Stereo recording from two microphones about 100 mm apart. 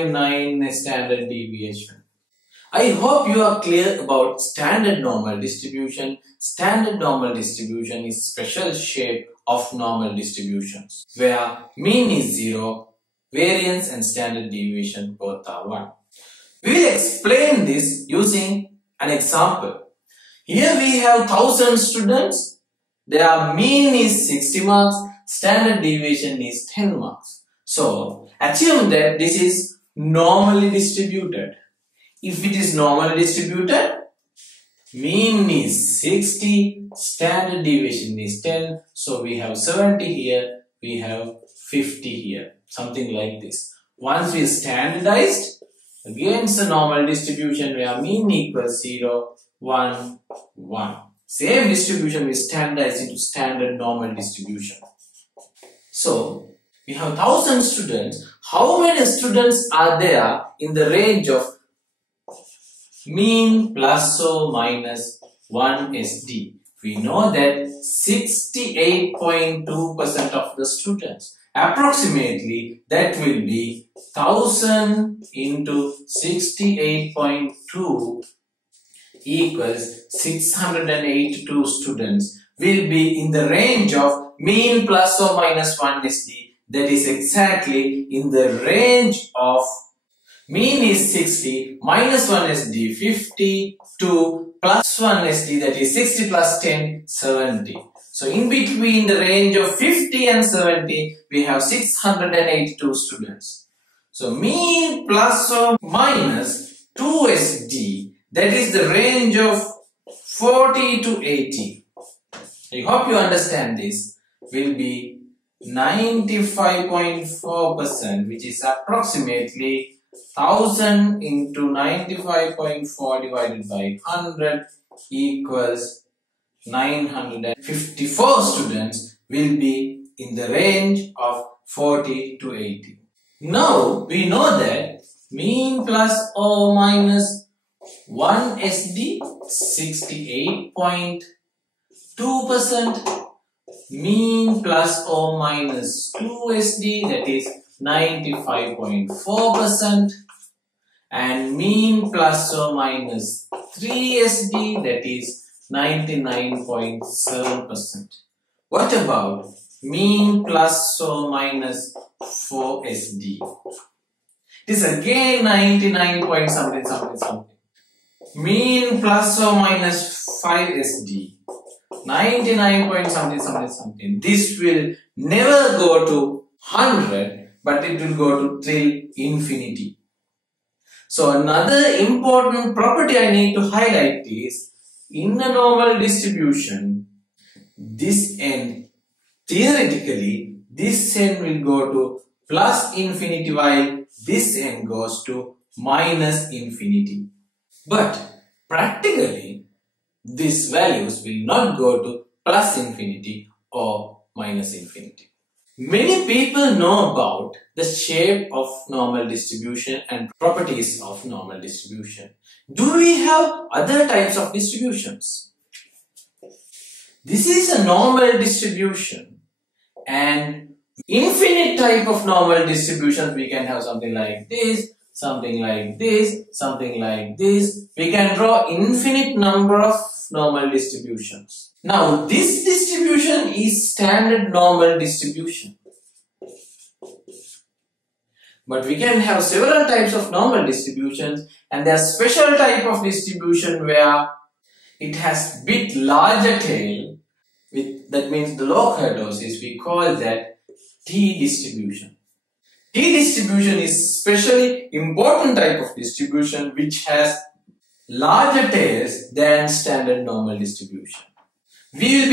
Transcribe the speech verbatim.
nine standard deviation. I hope you are clear about standard normal distribution. Standard normal distribution is special shape of normal distributions where mean is zero, variance and standard deviation both are one. We will explain this using an example. Here we have one thousand students. Their mean is sixty marks. Standard deviation is ten marks. So assume that this is normally distributed. If it is normally distributed, mean is sixty, standard deviation is ten. So we have seventy here, we have fifty here. Something like this. Once we standardized, against the normal distribution where mean equals zero, one, one. Same distribution we standardize into standard normal distribution. So we have one thousand students. How many students are there in the range of mean plus or minus one S D? We know that sixty-eight point two percent of the students. Approximately that will be one thousand into sixty-eight point two equals six hundred eighty-two students will be in the range of mean plus or minus one S D. That is exactly in the range of mean is sixty, minus one S D fifty-two, plus one S D, that is sixty plus ten, seventy. So in between the range of fifty and seventy, we have six hundred eighty-two students. So mean plus or minus two S D, that is the range of forty to eighty. I hope you understand this, will be ninety-five point four percent, which is approximately one thousand into ninety-five point four divided by one hundred equals nine hundred fifty-four students will be in the range of forty to eighty. Now we know that mean plus or minus one S D sixty-eight point two percent, mean plus or minus two S D, that is ninety-five point four percent, and mean plus or minus three S D, that is ninety-nine point seven percent. What about mean plus or minus four S D? It is again ninety-nine point something something something. Mean plus or minus five S D, ninety-nine point something something something. This will never go to one hundred, but it will go to till infinity. So another important property I need to highlight is, in a normal distribution, this end, theoretically, this end will go to plus infinity while this end goes to minus infinity. But practically, these values will not go to plus infinity or minus infinity. Many people know about the shape of normal distribution and properties of normal distribution. Do we have other types of distributions? This is a normal distribution, and infinite type of normal distributions we can have something like this, something like this, something like this. We can draw infinite number of normal distributions. Now this distribution is standard normal distribution. But we can have several types of normal distributions, and there are special type of distribution where it has bit larger tail, with, that means the low kurtosis, we call that T distribution. T distribution is especially important type of distribution which has larger tails than standard normal distribution. We will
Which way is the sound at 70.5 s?
10° left (ahead or behind).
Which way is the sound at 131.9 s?
10° left (ahead or behind).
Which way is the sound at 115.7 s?
Centre (ahead or behind).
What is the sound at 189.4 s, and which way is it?
Speech, centre (ahead or behind).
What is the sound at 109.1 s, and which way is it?
Speech, 5° left (ahead or behind).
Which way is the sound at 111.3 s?
Centre (ahead or behind).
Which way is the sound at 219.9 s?
Centre (ahead or behind).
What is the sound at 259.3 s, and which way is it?
A man's voice, 15° left (ahead or behind).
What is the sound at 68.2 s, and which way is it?
Speech, 10° left (ahead or behind).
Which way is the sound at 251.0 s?
Centre (ahead or behind).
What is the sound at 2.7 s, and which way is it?
Speech, 15° left (ahead or behind).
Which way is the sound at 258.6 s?
5° left (ahead or behind).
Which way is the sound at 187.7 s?
5° right (ahead or behind).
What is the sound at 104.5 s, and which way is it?
Speech, 15° left (ahead or behind).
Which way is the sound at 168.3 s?
Centre (ahead or behind).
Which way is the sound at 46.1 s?
10° right (ahead or behind).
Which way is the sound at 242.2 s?
5° left (ahead or behind).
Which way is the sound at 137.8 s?
5° left (ahead or behind).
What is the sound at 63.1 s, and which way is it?
Mantra, 5° left (ahead or behind).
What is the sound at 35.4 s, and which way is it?
Speech, 20° left (ahead or behind).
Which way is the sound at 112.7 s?
20° left (ahead or behind).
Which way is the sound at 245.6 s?
5° left (ahead or behind).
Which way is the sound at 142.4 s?
Centre (ahead or behind).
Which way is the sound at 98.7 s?
5° left (ahead or behind).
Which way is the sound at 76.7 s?
5° left (ahead or behind).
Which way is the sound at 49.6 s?
10° right (ahead or behind).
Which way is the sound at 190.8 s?
Centre (ahead or behind).